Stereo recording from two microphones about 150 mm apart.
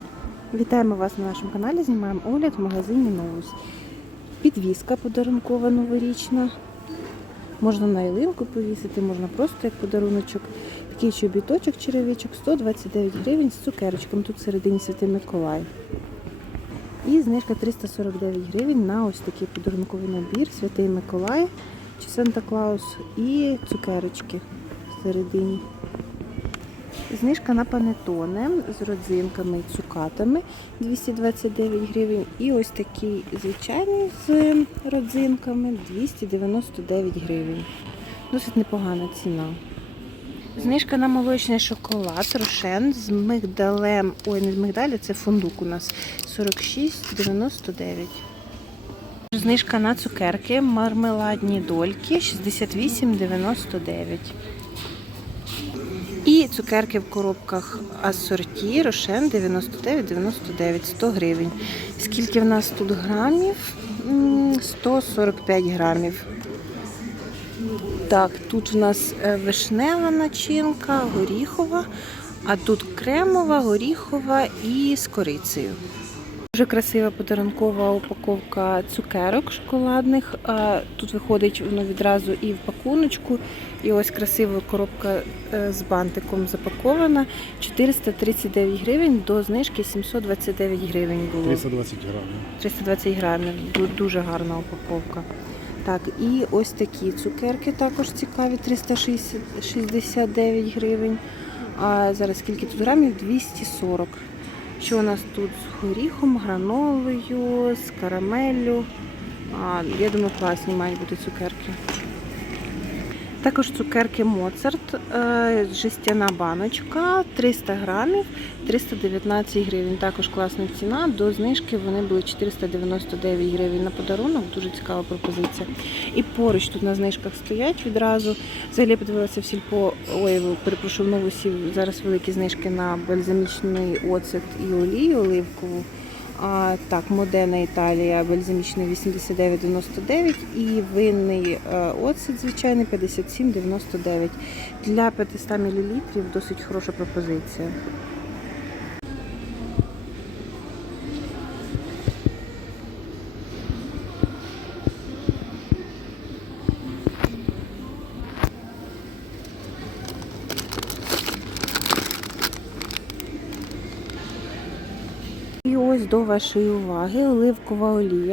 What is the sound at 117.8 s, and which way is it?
Speech, 5° left (ahead or behind).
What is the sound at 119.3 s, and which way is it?
Speech, 30° left (ahead or behind).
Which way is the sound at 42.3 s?
20° left (ahead or behind).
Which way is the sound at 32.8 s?
65° left (ahead or behind).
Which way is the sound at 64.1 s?
35° left (ahead or behind).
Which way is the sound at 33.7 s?
50° left (ahead or behind).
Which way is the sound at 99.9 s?
35° left (ahead or behind).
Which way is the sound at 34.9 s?
45° left (ahead or behind).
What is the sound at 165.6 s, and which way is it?
Speech, 20° left (ahead or behind).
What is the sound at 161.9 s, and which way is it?
Crushing, centre (ahead or behind).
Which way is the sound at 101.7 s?
30° left (ahead or behind).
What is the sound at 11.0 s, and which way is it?
Speech, 20° left (ahead or behind).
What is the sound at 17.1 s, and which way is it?
Speech, 15° left (ahead or behind).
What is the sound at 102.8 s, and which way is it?
Speech, 50° left (ahead or behind).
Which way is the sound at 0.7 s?
15° left (ahead or behind).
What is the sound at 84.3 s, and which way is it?
Speech, 20° left (ahead or behind).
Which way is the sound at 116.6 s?
25° left (ahead or behind).